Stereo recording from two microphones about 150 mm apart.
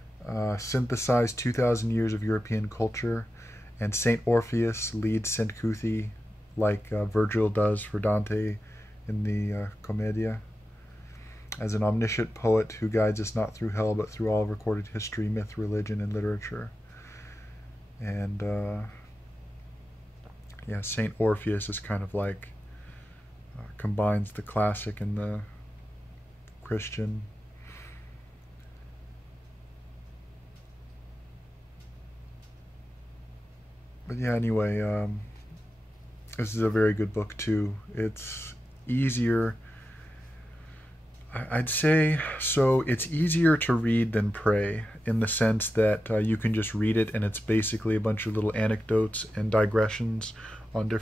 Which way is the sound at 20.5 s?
15° left (ahead or behind).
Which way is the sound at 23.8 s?
10° left (ahead or behind).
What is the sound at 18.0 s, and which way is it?
Speech, 15° left (ahead or behind).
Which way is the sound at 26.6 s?
15° left (ahead or behind).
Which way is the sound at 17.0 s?
20° left (ahead or behind).